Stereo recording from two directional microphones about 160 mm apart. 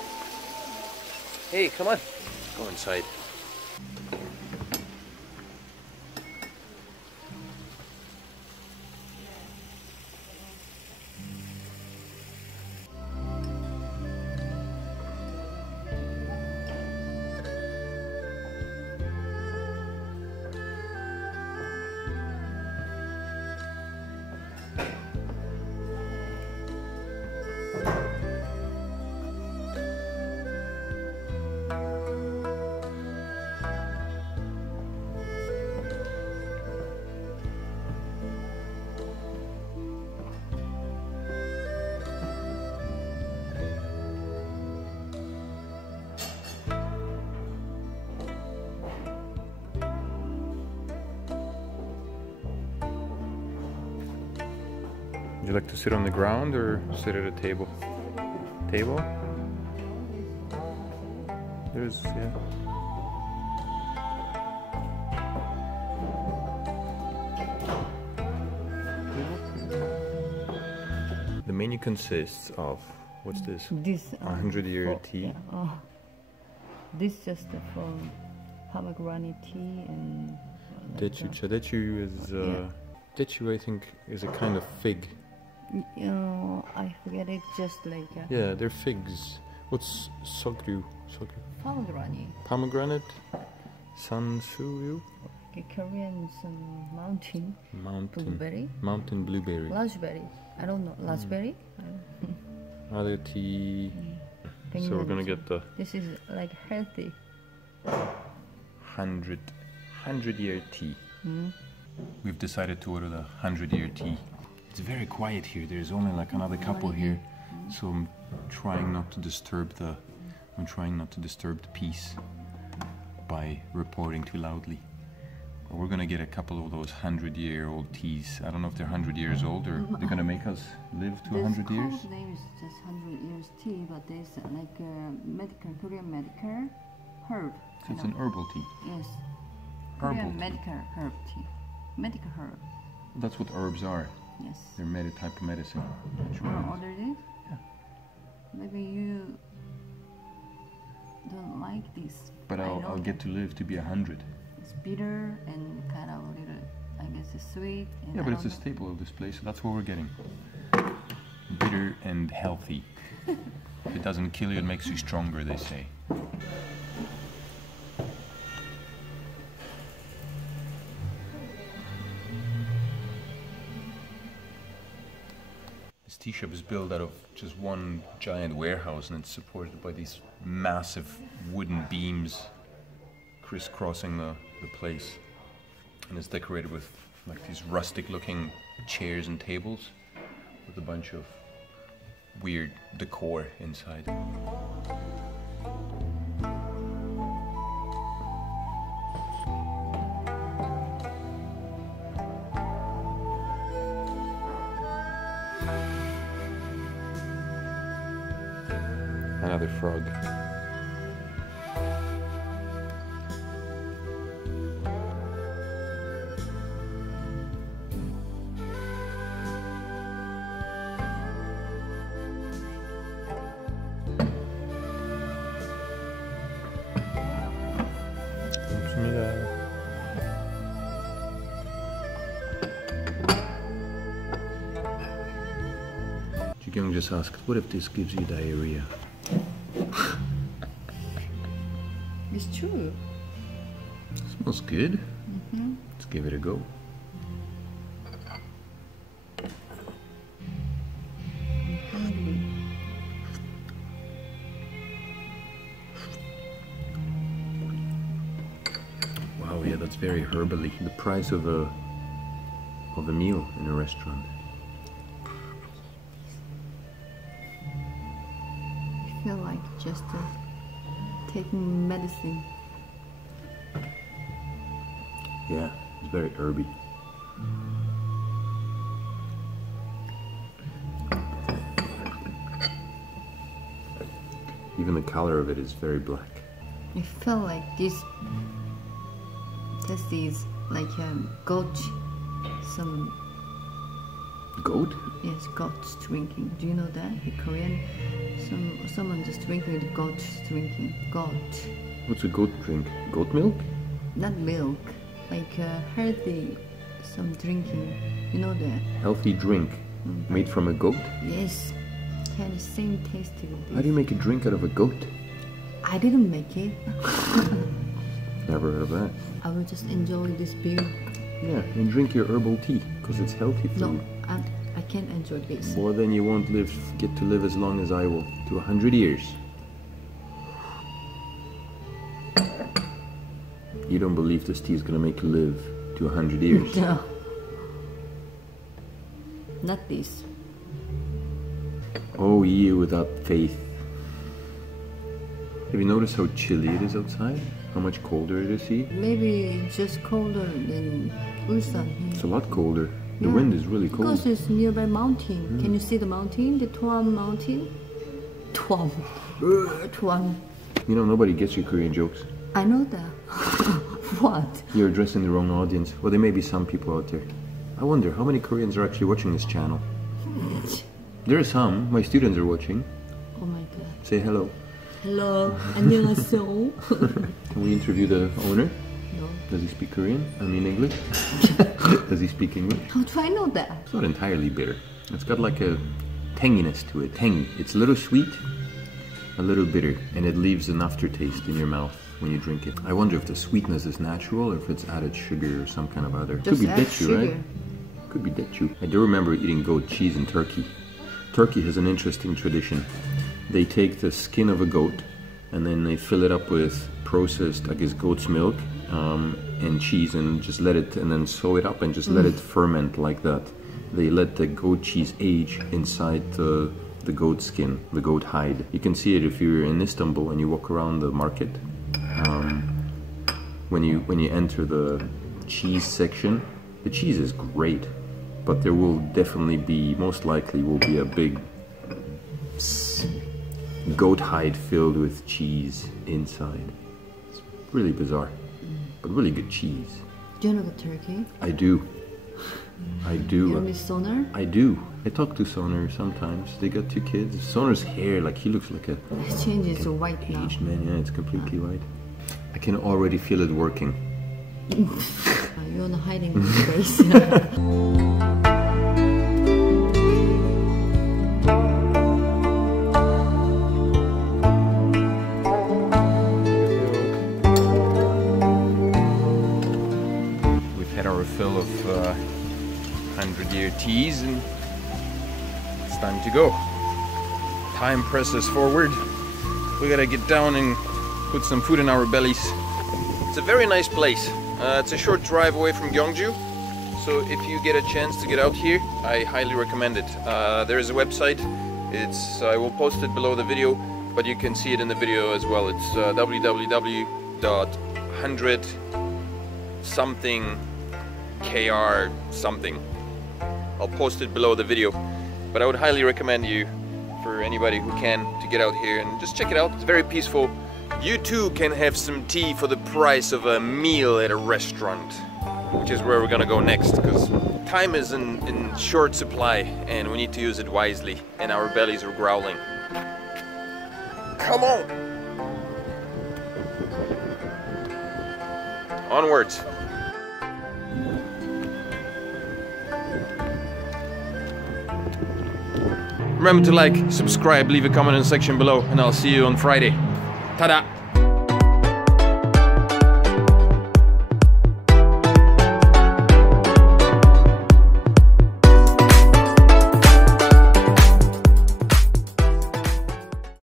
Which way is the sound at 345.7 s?
15° right (ahead or behind).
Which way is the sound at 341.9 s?
15° right (ahead or behind).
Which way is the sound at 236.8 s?
10° right (ahead or behind).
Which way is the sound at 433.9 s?
15° right (ahead or behind).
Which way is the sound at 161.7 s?
15° right (ahead or behind).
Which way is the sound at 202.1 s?
Centre (ahead or behind).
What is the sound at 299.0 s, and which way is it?
Speech, 30° left (ahead or behind).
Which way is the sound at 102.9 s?
25° left (ahead or behind).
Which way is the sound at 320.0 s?
30° left (ahead or behind).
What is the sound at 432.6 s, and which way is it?
Music, 15° right (ahead or behind).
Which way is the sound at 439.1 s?
15° right (ahead or behind).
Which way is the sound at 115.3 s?
5° right (ahead or behind).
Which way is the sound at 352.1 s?
15° right (ahead or behind).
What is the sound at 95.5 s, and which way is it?
Speech, 55° right (ahead or behind).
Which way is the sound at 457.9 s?
Centre (ahead or behind).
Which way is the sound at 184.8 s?
Centre (ahead or behind).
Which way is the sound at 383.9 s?
15° right (ahead or behind).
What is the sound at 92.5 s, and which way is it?
Speech, 25° left (ahead or behind).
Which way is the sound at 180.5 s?
Centre (ahead or behind).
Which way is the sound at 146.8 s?
15° left (ahead or behind).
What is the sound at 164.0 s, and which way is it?
Speech, centre (ahead or behind).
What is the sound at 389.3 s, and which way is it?
Speech, 15° right (ahead or behind).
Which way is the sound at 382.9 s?
25° left (ahead or behind).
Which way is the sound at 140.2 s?
15° left (ahead or behind).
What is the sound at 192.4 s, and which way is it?
Speech, centre (ahead or behind).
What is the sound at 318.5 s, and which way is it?
Speech, 10° right (ahead or behind).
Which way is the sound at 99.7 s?
70° right (ahead or behind).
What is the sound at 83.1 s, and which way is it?
Speech, 30° left (ahead or behind).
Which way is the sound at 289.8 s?
25° left (ahead or behind).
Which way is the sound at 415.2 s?
15° right (ahead or behind).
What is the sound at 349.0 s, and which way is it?
A woman's voice, 25° left (ahead or behind).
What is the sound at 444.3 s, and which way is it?
Speech, 15° right (ahead or behind).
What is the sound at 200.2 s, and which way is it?
Music, centre (ahead or behind).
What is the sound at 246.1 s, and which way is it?
Speech, 10° right (ahead or behind).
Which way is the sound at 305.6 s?
25° left (ahead or behind).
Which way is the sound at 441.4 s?
10° right (ahead or behind).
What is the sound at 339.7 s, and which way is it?
Speech, 30° left (ahead or behind).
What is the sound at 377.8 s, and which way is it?
Speech, 15° right (ahead or behind).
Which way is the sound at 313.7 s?
10° right (ahead or behind).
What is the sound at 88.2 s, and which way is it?
Speech, 20° left (ahead or behind).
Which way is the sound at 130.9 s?
10° right (ahead or behind).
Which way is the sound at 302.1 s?
10° right (ahead or behind).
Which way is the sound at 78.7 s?
45° right (ahead or behind).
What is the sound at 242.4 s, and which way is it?
Music, 55° left (ahead or behind).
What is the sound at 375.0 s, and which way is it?
Speech, 30° left (ahead or behind).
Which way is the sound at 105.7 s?
65° right (ahead or behind).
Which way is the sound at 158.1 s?
5° right (ahead or behind).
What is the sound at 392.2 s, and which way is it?
Speech, 15° right (ahead or behind).